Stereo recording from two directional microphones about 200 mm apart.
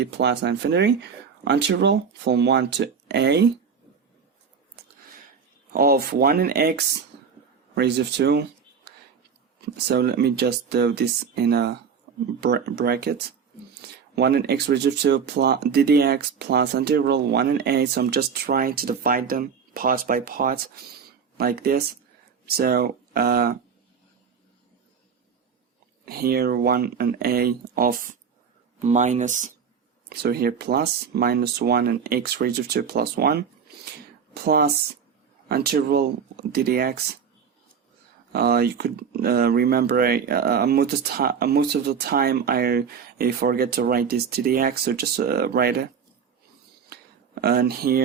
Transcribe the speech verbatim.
plus infinity integral from one to a of one in x raised to two. So let me just do this in a bra bracket. one in x raised to two plus d dx plus integral one in a. So I'm just trying to divide them part by part like this. So uh, here one in a of minus, so here plus minus one in x raised to two plus one plus integral d dx. Uh, you could uh, remember uh, uh, most, of the uh, most of the time I, I forget to write this d dx, so just uh, write it. And here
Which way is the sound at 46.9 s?
50° right (ahead or behind).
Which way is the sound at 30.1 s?
50° right (ahead or behind).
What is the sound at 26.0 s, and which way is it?
Speech, 50° right (ahead or behind).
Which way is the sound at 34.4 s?
50° right (ahead or behind).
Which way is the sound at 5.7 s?
50° right (ahead or behind).